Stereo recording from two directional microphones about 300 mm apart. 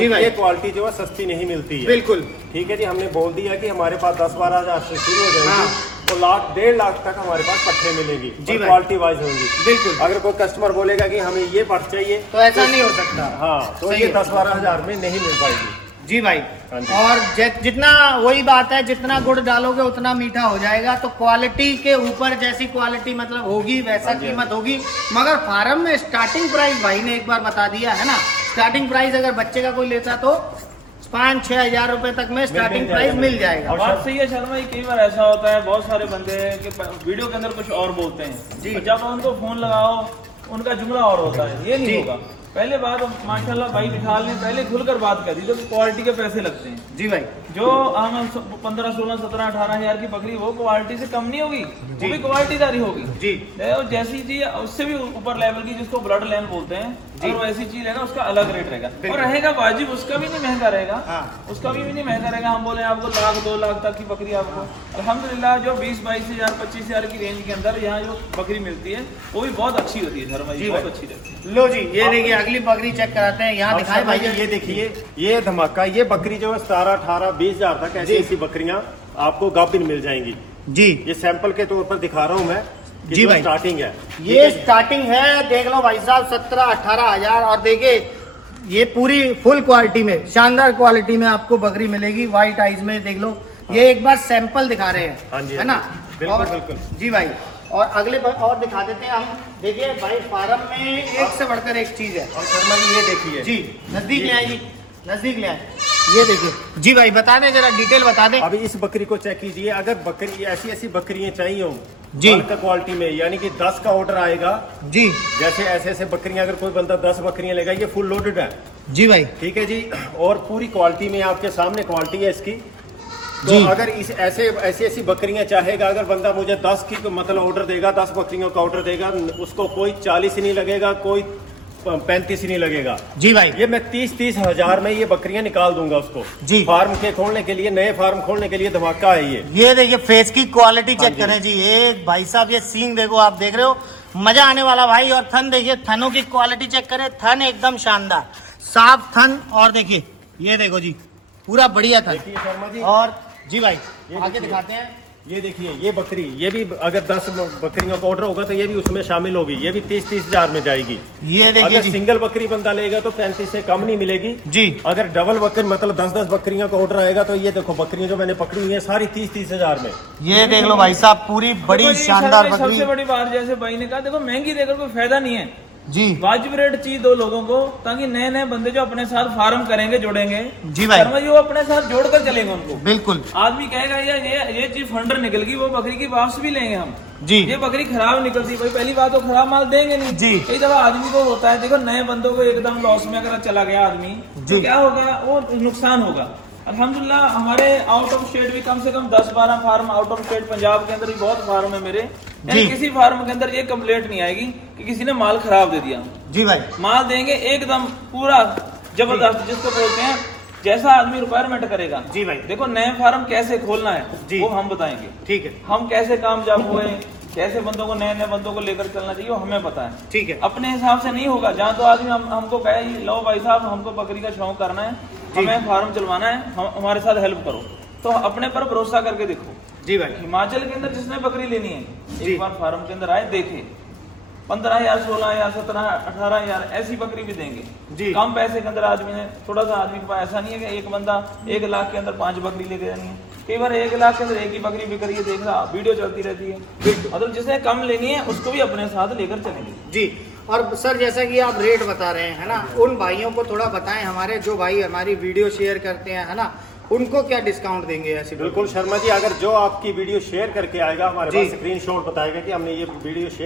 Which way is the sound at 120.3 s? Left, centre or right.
Centre.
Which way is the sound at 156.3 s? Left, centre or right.
Centre.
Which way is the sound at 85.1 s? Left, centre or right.
Centre.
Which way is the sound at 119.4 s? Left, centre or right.
Centre.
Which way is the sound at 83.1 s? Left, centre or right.
Right.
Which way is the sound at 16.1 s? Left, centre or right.
Centre.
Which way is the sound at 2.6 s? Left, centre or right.
Centre.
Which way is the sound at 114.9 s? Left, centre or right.
Right.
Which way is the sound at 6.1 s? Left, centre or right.
Centre.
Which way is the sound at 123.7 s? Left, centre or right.
Centre.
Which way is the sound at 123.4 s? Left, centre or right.
Centre.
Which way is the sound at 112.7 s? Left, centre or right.
Centre.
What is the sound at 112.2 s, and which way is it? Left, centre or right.
A man's voice, centre.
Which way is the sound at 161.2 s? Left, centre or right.
Centre.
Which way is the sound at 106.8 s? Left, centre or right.
Right.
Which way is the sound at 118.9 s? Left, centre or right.
Right.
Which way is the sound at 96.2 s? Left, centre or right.
Centre.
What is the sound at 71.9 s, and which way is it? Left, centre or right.
A man's voice, centre.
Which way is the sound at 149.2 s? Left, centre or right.
Centre.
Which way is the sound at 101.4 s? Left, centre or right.
Centre.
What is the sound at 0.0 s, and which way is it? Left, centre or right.
A man's voice, centre.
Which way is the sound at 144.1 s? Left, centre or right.
Centre.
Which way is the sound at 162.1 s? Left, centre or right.
Centre.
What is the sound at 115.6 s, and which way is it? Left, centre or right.
A man's voice, centre.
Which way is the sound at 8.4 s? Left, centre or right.
Centre.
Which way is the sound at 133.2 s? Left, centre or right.
Centre.